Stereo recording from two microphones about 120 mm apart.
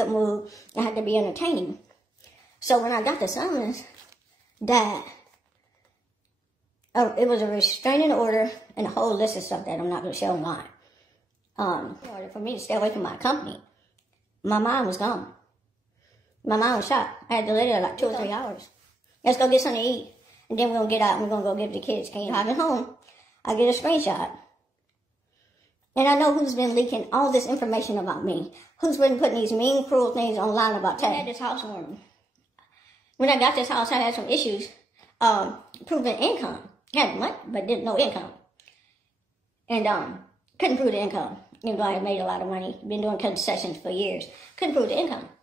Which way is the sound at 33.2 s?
25° left (ahead or behind).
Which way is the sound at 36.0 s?
25° left (ahead or behind).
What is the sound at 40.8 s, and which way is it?
A woman's voice, 25° left (ahead or behind).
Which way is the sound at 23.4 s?
25° left (ahead or behind).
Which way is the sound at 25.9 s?
25° left (ahead or behind).